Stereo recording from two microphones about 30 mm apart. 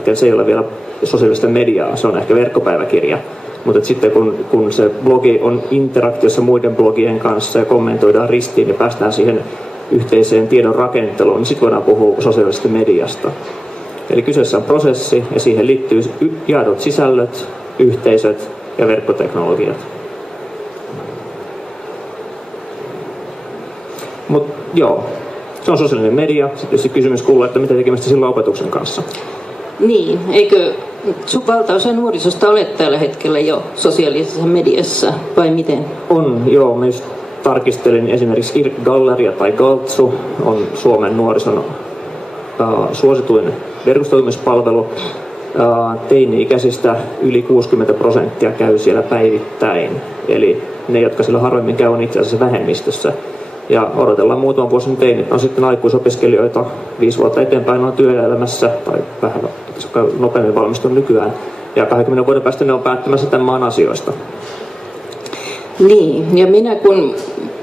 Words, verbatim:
Se ei ole vielä sosiaalista mediaa, se on ehkä verkkopäiväkirja. Mutta sitten kun, kun se blogi on interaktiossa muiden blogien kanssa ja kommentoidaan ristiin ja päästään siihen yhteiseen tiedon rakenteluun, niin sitten voidaan puhua sosiaalisesta mediasta. Eli kyseessä on prosessi ja siihen liittyy jaetut sisällöt, yhteisöt ja verkkoteknologiat. Mutta joo, se on sosiaalinen media. Sitten tietysti kysymys kuuluu, että mitä tekemistä sillä opetuksen kanssa? Niin, eikö valtaosa nuorisosta ole tällä hetkellä jo sosiaalisessa mediassa, vai miten? On, joo. Mä just tarkistelin esimerkiksi I R C-galleria tai Galtsu on Suomen nuorison uh, suosituin verkostoitumispalvelu. Uh, teini-ikäisistä yli kuusikymmentä prosenttia käy siellä päivittäin. Eli ne, jotka siellä harvemmin käy, on itse asiassa vähemmistössä. Ja odotellaan muutaman vuosin teinit on sitten aikuisopiskelijoita viisi vuotta eteenpäin on työelämässä tai vähän nopeammin valmistunut nykyään. Ja kaksikymmentä vuoden päästä ne on päättämässä tämän maan asioista. Niin, ja minä kun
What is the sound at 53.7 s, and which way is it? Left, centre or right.
A man's voice, left.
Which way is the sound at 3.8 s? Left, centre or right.
Left.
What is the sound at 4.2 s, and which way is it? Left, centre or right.
A man's voice, left.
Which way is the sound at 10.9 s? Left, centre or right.
Left.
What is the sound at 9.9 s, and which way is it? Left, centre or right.
Speech, left.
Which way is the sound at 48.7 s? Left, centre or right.
Left.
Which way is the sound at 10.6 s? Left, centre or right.
Left.